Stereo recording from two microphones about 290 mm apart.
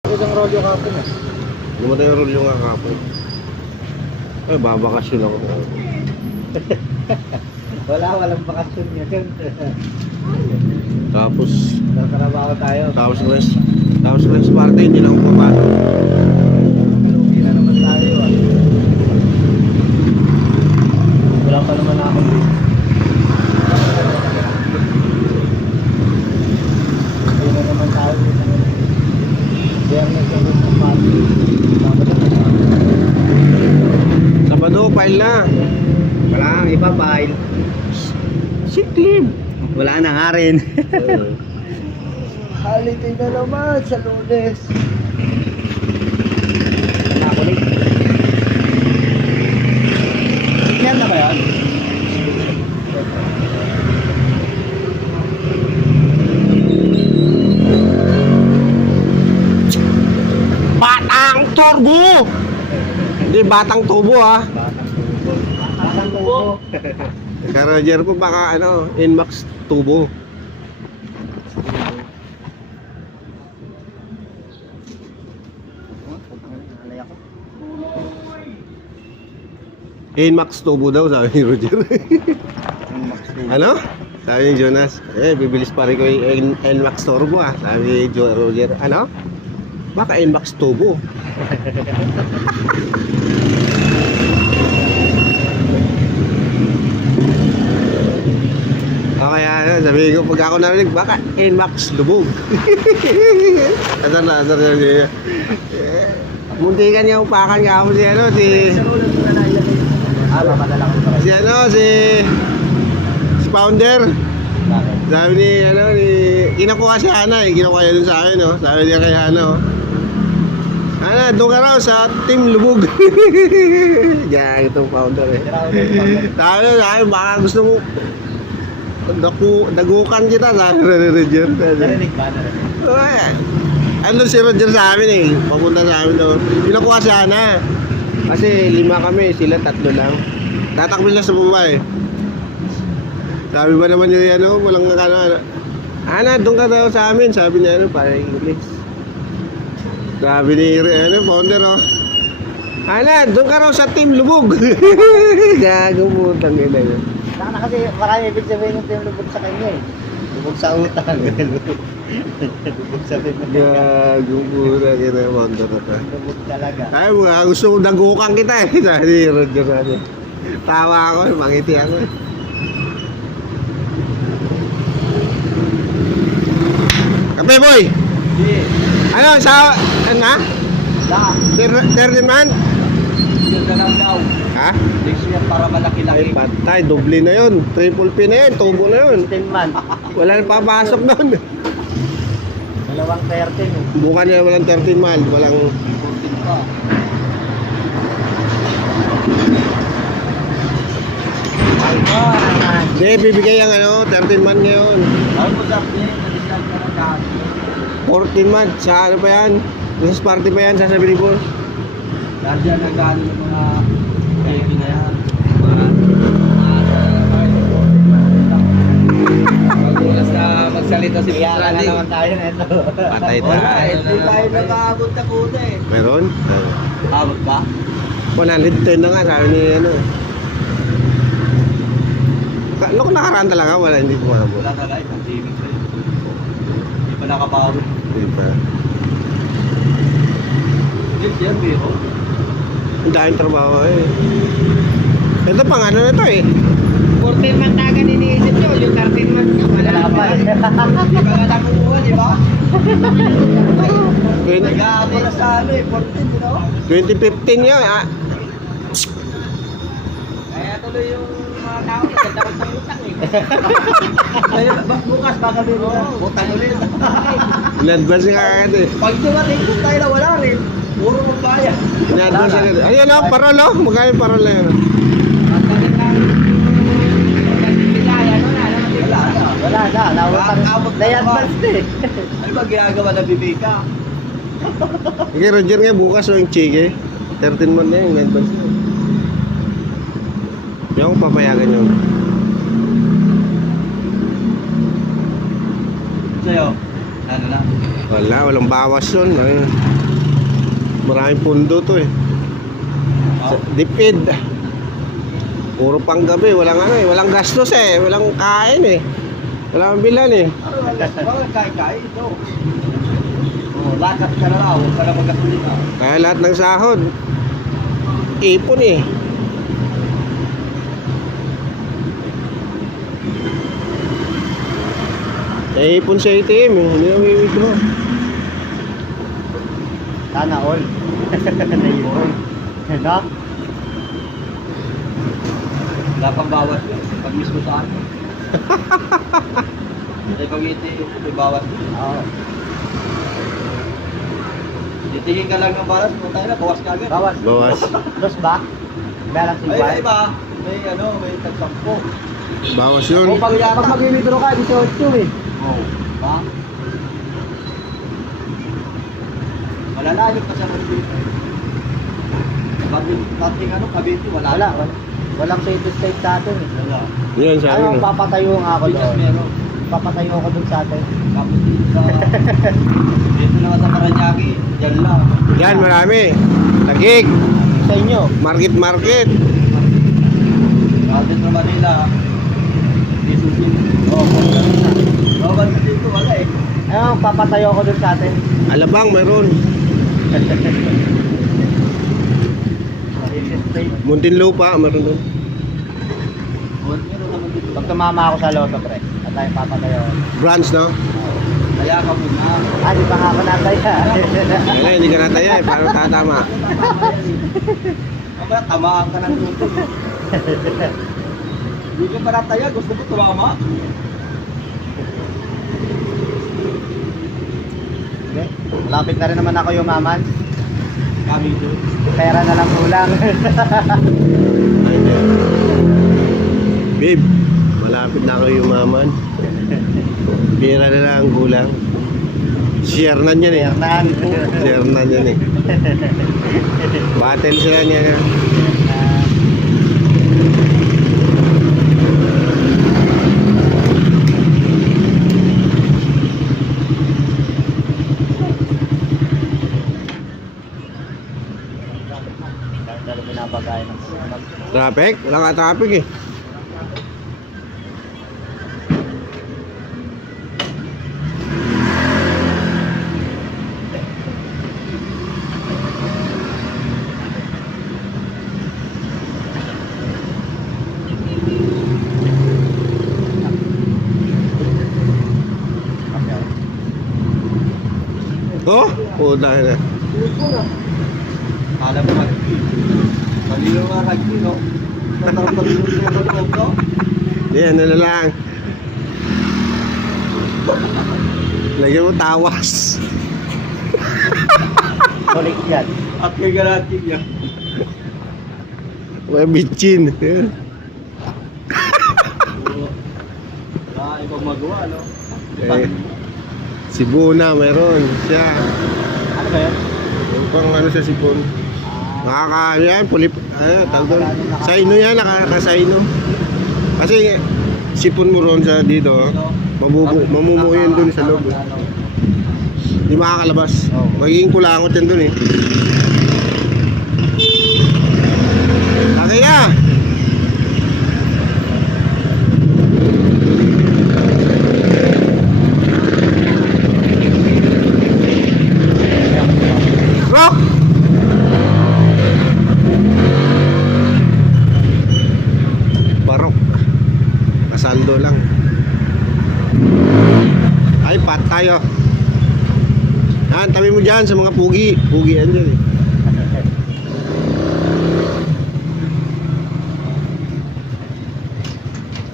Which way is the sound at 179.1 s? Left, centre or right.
Right.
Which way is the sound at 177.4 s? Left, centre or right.
Right.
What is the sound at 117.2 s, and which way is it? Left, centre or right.
Speech, right.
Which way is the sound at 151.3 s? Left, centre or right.
Right.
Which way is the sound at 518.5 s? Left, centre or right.
Right.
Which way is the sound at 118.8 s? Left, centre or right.
Right.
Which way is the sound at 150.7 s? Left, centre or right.
Right.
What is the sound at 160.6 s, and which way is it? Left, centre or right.
Speech, centre.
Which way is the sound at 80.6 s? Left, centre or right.
Right.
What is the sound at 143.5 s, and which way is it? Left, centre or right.
Speech, right.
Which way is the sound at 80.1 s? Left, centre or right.
Right.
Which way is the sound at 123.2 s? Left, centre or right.
Right.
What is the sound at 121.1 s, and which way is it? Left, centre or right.
Speech, right.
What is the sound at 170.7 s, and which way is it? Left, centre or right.
A man's voice, right.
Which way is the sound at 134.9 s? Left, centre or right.
Right.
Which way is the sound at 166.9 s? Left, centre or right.
Right.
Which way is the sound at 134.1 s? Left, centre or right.
Right.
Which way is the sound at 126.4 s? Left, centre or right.
Right.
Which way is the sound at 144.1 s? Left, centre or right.
Right.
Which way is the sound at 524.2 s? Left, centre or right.
Right.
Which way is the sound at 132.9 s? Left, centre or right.
Right.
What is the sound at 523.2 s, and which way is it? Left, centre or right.
Speech, right.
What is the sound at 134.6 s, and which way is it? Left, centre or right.
A man's voice, right.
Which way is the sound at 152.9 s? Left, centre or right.
Right.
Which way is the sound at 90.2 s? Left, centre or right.
Right.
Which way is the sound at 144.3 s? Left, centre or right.
Right.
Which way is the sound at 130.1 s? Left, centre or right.
Right.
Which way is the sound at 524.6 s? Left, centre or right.
Right.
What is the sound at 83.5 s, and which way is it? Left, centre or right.
Speech, right.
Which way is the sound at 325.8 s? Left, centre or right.
Right.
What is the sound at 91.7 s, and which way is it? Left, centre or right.
Speech, right.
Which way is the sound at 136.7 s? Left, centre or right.
Right.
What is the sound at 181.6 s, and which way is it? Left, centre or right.
A man's voice, right.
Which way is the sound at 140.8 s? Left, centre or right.
Right.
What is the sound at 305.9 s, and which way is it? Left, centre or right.
Speech, right.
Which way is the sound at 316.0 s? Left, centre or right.
Right.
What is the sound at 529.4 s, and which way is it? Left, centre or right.
Vehicle, right.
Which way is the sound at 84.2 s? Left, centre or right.
Right.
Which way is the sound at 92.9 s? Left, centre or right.
Right.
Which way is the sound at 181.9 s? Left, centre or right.
Right.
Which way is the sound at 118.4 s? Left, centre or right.
Right.